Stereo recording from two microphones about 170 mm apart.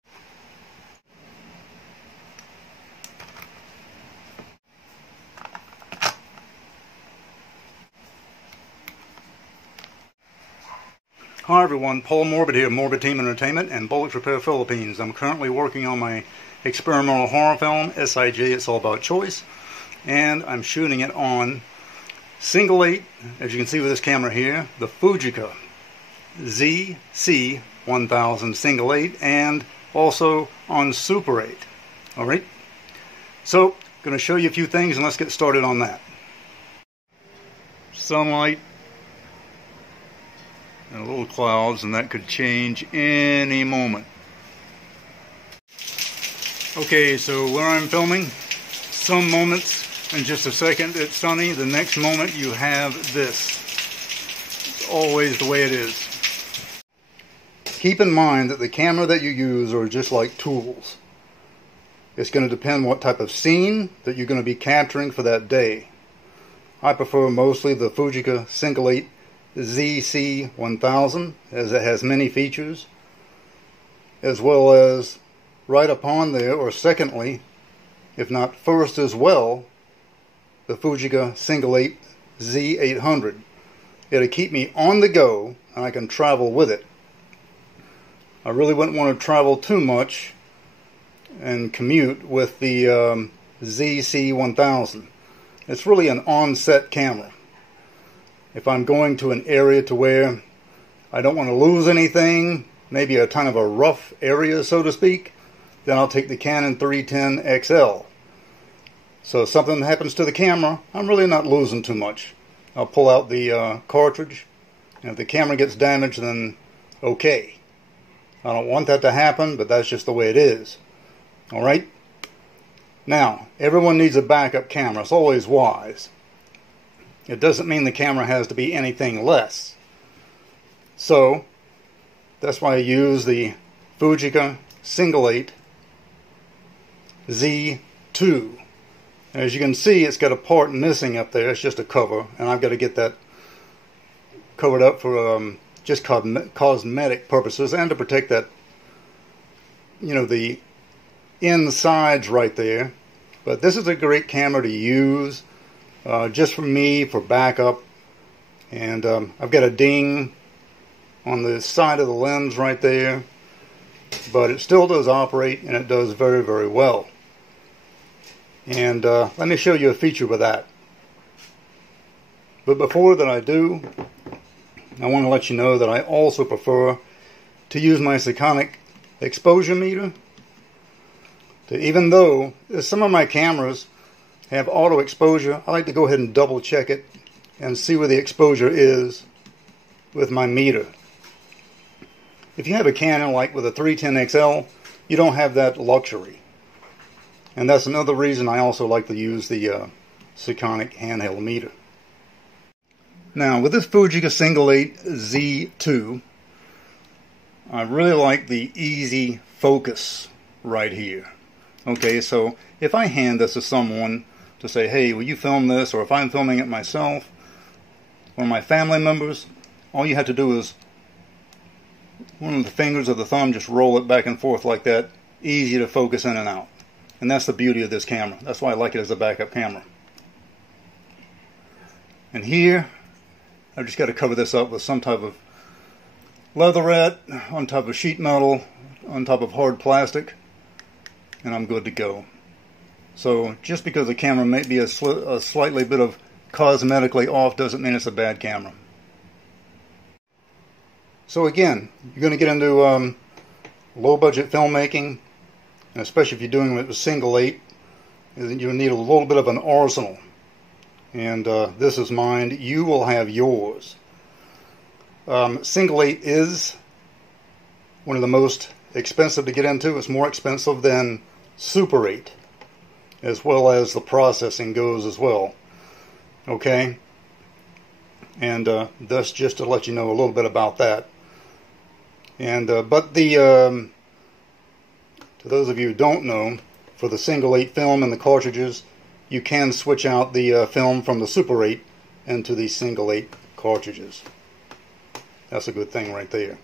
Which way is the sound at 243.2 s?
Centre (ahead or behind).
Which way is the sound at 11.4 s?
5° left (ahead or behind).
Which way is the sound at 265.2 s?
Centre (ahead or behind).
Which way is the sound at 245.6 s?
Centre (ahead or behind).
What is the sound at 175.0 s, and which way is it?
Speech, 15° right (ahead or behind).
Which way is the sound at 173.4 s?
15° right (ahead or behind).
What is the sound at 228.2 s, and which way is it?
Speech, centre (ahead or behind).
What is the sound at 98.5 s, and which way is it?
Speech, 5° left (ahead or behind).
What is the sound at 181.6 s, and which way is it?
Speech, centre (ahead or behind).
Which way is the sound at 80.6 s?
5° left (ahead or behind).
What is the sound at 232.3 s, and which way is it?
Speech, centre (ahead or behind).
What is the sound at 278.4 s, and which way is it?
Speech, centre (ahead or behind).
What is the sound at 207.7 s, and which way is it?
Speech, centre (ahead or behind).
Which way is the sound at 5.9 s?
15° right (ahead or behind).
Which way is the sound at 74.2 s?
5° left (ahead or behind).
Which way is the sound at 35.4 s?
20° left (ahead or behind).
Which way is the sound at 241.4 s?
Centre (ahead or behind).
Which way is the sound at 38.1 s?
5° left (ahead or behind).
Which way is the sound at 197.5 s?
Centre (ahead or behind).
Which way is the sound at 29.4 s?
20° left (ahead or behind).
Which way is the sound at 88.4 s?
5° left (ahead or behind).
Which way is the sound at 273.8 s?
Centre (ahead or behind).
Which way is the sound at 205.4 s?
Centre (ahead or behind).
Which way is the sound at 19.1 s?
15° left (ahead or behind).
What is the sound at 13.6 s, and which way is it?
Speech, 20° left (ahead or behind).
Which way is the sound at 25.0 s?
Centre (ahead or behind).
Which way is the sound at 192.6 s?
Centre (ahead or behind).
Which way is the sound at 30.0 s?
Centre (ahead or behind).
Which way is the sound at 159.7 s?
Centre (ahead or behind).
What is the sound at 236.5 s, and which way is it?
Speech, 5° right (ahead or behind).